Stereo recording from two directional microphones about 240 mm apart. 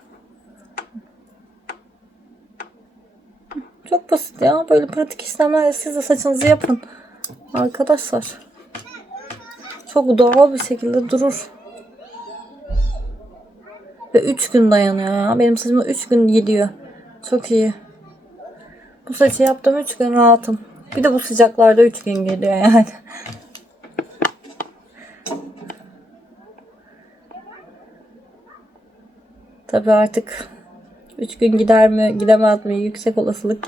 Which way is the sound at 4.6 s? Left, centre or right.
Centre.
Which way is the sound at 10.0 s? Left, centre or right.
Centre.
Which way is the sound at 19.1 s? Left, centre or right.
Centre.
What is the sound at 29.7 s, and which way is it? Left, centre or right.
Speech, centre.